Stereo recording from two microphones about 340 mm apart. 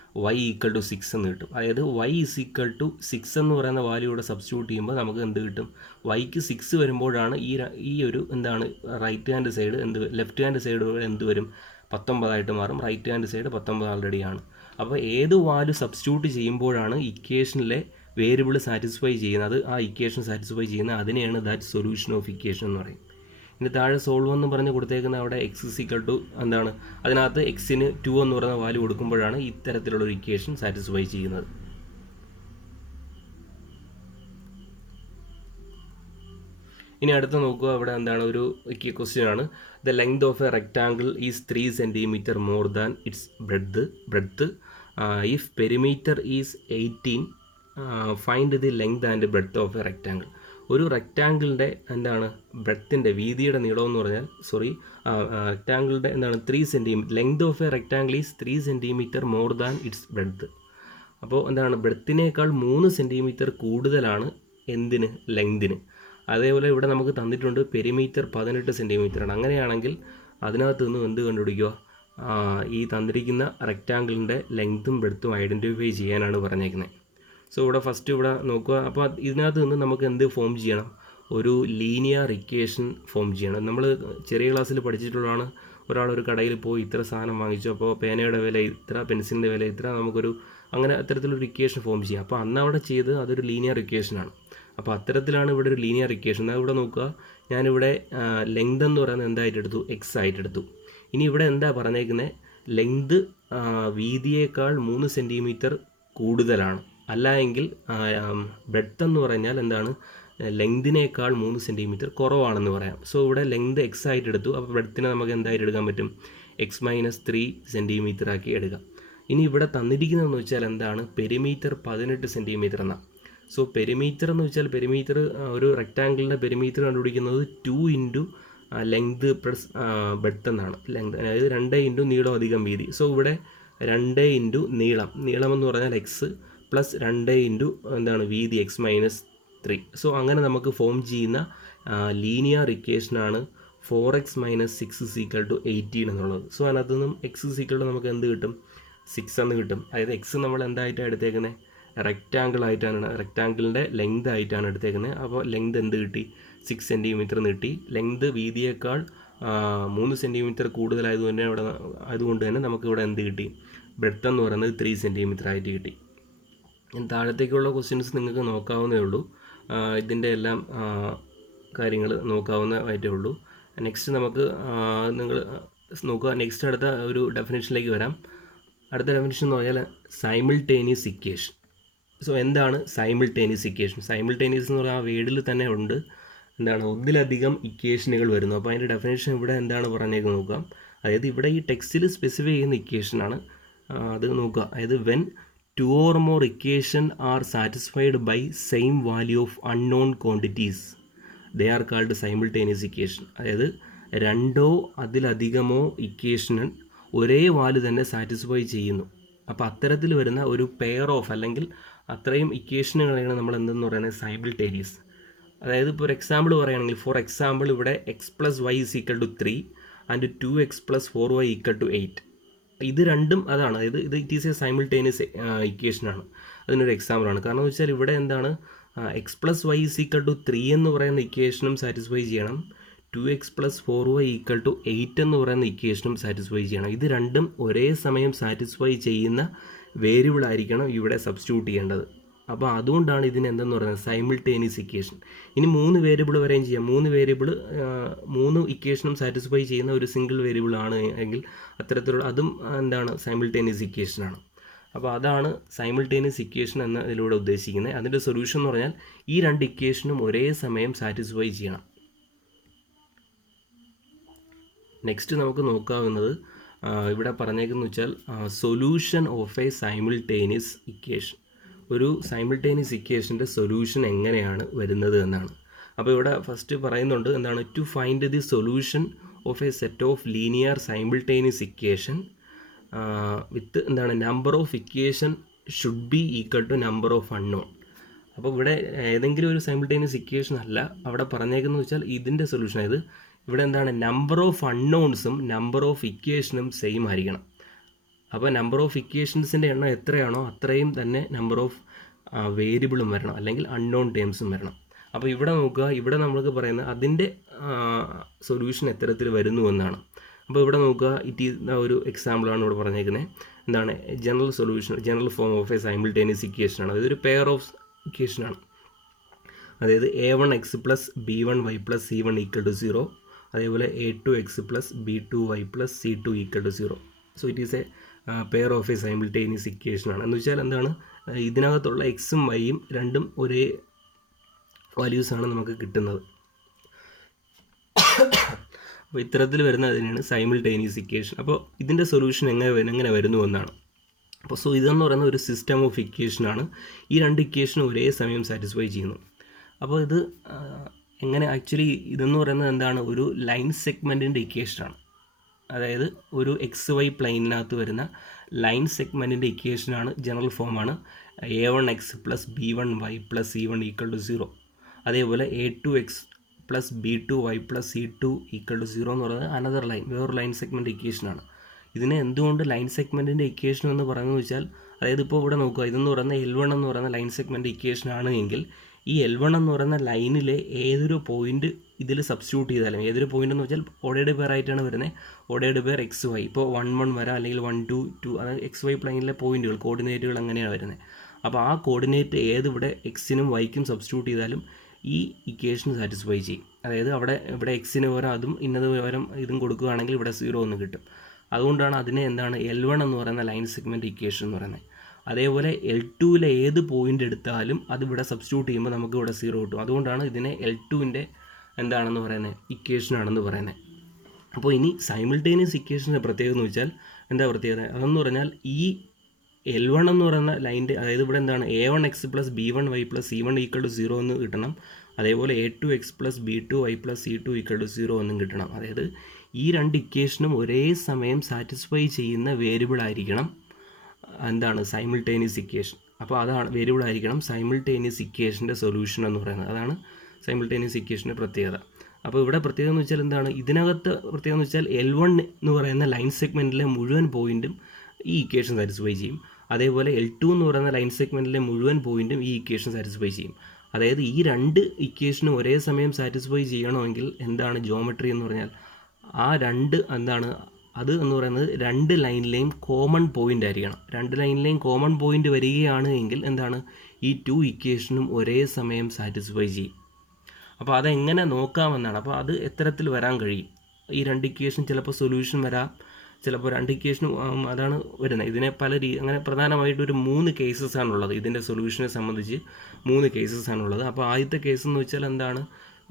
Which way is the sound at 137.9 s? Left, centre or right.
Left.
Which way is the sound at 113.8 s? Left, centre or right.
Left.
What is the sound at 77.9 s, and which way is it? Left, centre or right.
Speech, left.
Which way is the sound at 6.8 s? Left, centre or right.
Centre.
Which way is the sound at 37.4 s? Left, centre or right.
Centre.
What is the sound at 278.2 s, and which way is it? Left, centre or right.
Speech, left.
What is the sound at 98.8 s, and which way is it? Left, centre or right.
Speech, left.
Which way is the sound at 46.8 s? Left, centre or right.
Left.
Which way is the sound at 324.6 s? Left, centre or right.
Left.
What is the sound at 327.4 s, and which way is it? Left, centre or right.
Speech, left.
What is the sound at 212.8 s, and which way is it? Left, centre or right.
Speech, left.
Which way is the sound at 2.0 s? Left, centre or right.
Left.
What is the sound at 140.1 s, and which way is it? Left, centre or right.
Speech, left.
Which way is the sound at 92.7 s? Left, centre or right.
Left.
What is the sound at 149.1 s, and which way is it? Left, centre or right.
Speech, left.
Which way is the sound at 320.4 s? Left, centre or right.
Left.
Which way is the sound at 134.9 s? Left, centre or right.
Left.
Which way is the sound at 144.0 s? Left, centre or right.
Left.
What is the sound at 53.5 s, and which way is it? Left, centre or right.
Speech, left.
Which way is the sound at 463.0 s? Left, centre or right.
Left.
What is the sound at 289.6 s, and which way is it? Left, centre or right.
Speech, centre.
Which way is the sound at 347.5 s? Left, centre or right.
Left.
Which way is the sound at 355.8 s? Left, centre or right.
Centre.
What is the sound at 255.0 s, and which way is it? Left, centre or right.
Speech, left.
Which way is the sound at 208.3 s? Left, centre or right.
Left.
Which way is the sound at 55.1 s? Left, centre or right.
Left.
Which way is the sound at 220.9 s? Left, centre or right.
Left.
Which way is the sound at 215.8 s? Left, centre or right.
Left.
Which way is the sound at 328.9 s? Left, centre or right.
Left.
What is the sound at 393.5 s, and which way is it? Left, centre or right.
Speech, left.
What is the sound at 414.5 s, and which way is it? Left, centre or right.
Speech, left.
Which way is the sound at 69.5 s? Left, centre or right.
Left.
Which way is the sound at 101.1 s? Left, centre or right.
Left.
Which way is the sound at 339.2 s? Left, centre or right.
Left.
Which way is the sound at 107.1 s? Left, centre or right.
Left.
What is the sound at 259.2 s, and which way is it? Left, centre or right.
Speech, left.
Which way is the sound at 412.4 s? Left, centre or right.
Left.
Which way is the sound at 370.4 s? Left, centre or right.
Left.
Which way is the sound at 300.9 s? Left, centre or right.
Left.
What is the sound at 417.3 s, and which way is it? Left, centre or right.
Speech, left.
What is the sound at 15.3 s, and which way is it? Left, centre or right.
Speech, left.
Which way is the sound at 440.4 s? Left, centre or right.
Left.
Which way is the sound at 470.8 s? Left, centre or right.
Centre.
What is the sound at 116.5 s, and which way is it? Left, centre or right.
Speech, centre.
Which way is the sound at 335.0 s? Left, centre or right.
Left.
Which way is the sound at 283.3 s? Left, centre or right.
Left.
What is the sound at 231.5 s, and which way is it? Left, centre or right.
Speech, left.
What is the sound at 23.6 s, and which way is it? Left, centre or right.
Speech, left.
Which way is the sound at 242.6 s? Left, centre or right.
Left.